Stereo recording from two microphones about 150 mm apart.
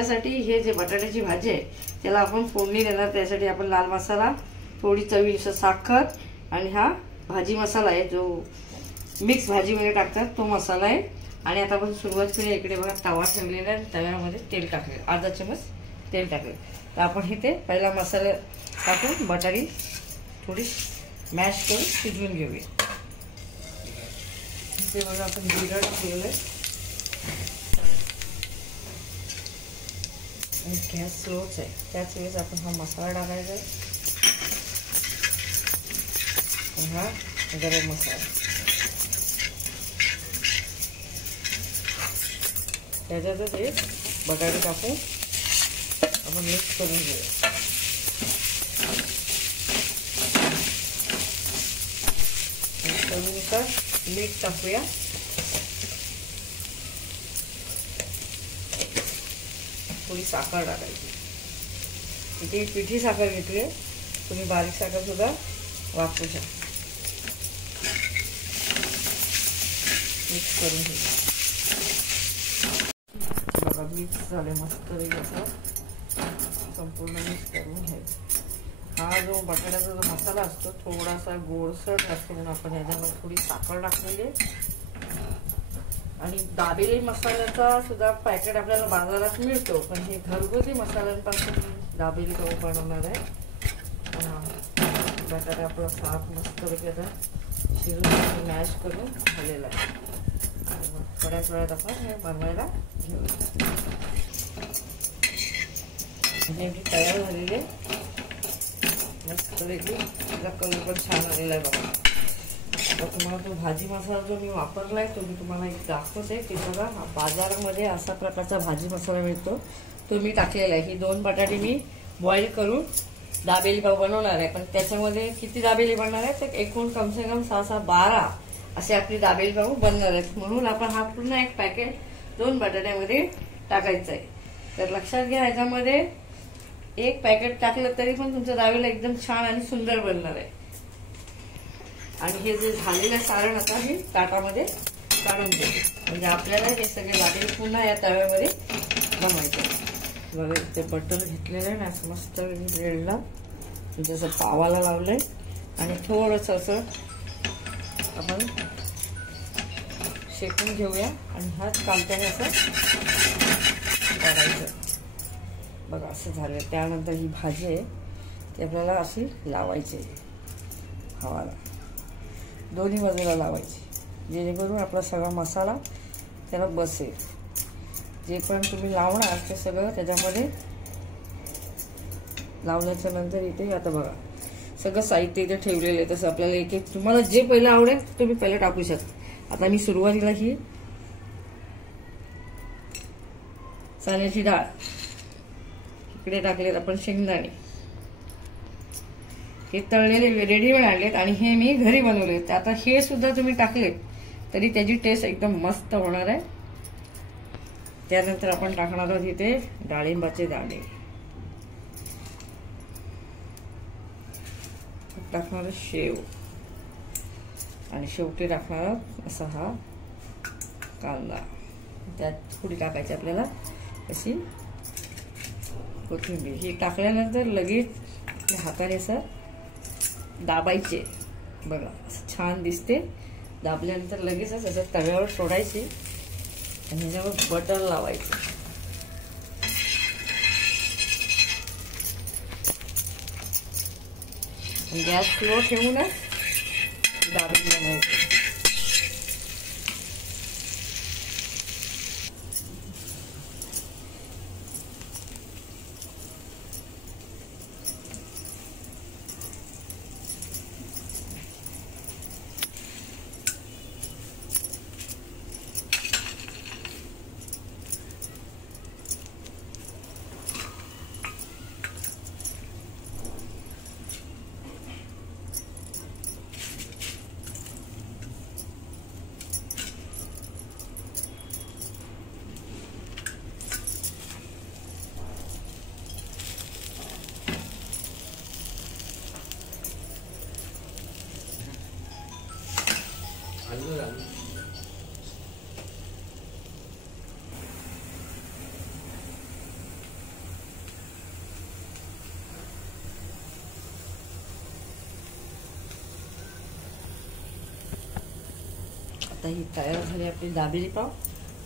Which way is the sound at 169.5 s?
50° right (ahead or behind).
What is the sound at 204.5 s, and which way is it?
Speech, 75° right (ahead or behind).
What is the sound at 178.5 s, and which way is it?
Speech, 50° right (ahead or behind).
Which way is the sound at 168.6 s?
70° right (ahead or behind).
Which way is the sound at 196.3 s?
60° right (ahead or behind).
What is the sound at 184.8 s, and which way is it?
Speech, 55° right (ahead or behind).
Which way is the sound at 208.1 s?
85° right.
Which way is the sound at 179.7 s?
60° right (ahead or behind).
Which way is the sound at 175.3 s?
40° right (ahead or behind).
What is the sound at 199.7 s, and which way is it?
A woman's voice, 65° right (ahead or behind).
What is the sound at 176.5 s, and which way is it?
Speech, 50° right (ahead or behind).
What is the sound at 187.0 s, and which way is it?
A woman's voice, 75° right (ahead or behind).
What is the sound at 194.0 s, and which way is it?
A woman's voice, 55° right (ahead or behind).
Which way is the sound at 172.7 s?
55° right (ahead or behind).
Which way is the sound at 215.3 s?
65° right (ahead or behind).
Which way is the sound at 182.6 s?
45° right (ahead or behind).